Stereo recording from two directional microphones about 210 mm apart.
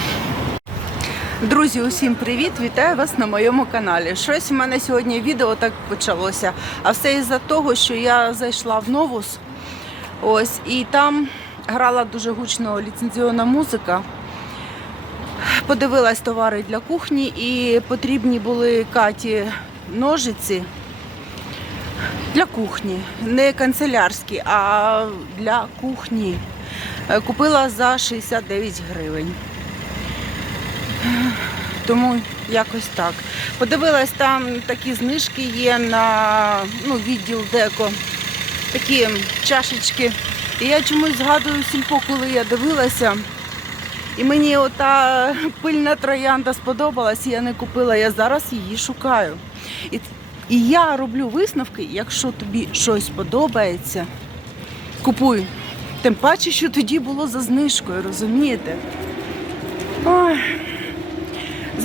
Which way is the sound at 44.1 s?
Centre (ahead or behind).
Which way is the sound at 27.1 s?
Centre (ahead or behind).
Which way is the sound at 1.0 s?
Centre (ahead or behind).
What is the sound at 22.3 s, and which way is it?
Speech, centre (ahead or behind).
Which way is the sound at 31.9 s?
5° right (ahead or behind).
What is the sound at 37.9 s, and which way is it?
Vehicle, 50° left (ahead or behind).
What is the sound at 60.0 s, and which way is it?
Speech, centre (ahead or behind).